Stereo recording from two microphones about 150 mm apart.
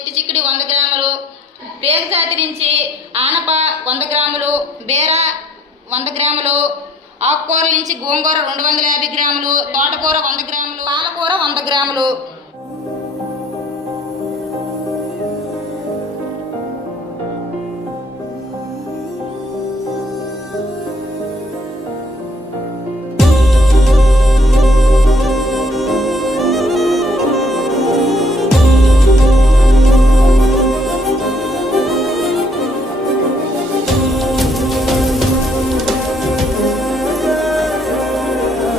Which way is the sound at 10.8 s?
30° right (ahead or behind).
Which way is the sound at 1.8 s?
45° right (ahead or behind).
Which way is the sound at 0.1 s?
50° right (ahead or behind).